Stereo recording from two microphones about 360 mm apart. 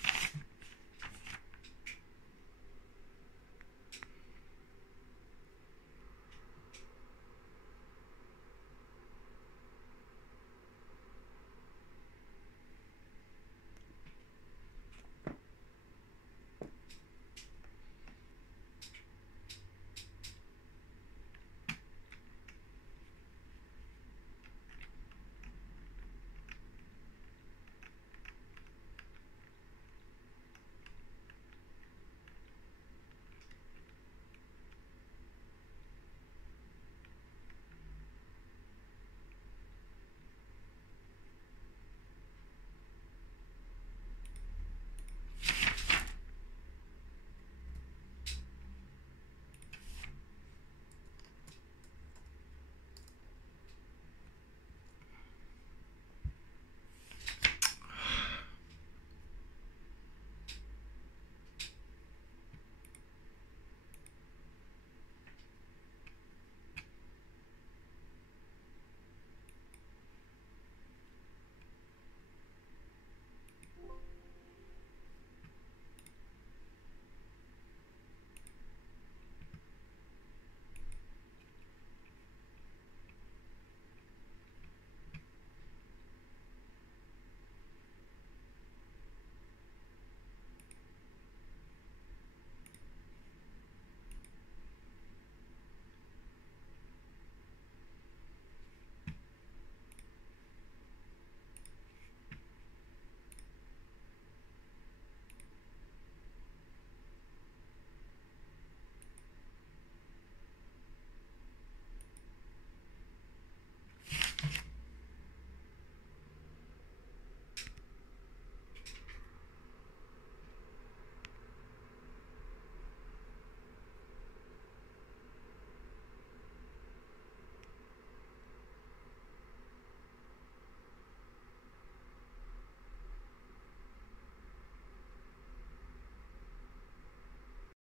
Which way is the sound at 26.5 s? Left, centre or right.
Centre.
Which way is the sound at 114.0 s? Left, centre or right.
Left.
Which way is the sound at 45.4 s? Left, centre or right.
Centre.